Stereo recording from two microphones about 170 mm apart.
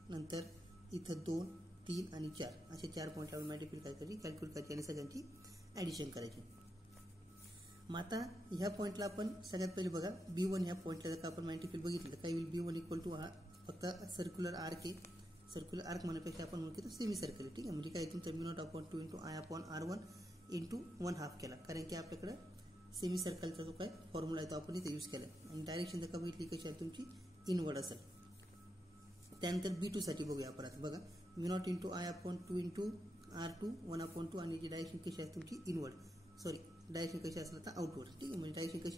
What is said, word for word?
नंतर इथं दोन तीन आणि चार असे चार पॉईंट आपण मल्टिपल काय करायची कॅल्क्युलेट करायची आणि सगळ्यांची ॲडिशन करायची. मग आता ह्या पॉईंटला आपण सगळ्यात पहिले बघा बी वन ह्या पॉईंटला जर आपण मल्टिपल बघितलं तर काय होईल बी वन इक्वल टू हा फक्त सर्क्युलर आर्क आहे. सर्क्युलर आर्क म्हणण्यापेक्षा आपण म्हणतो सेमी सर्कल ठीक आहे. म्हणजे काय तुमचा mu naught upon two into I upon are one into one half केला कारण की आपल्याकडे सेमी सर्कलचा जो काय फॉर्म्युला आहे तो आपण इथे यूज केला आणि डायरेक्शन जर का बघितली कशी आहे तुमची इनवर्ड असेल. त्यानंतर बी टू साठी बघूया आपण आता बघा mu naught into I upon two into are to one upon two आणि जी डायरेक्शन कशी आहे तुमची इनवर्ड सॉरी डायरेक्शन कशी असेल आता आउटवर्ड ठीक आहे. म्हणजे डायरेक्शन कशी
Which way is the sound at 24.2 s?
20° right (ahead or behind).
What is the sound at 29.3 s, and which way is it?
Speech, 25° right (ahead or behind).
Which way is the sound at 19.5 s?
20° right (ahead or behind).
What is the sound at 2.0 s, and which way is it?
Speech, 25° right (ahead or behind).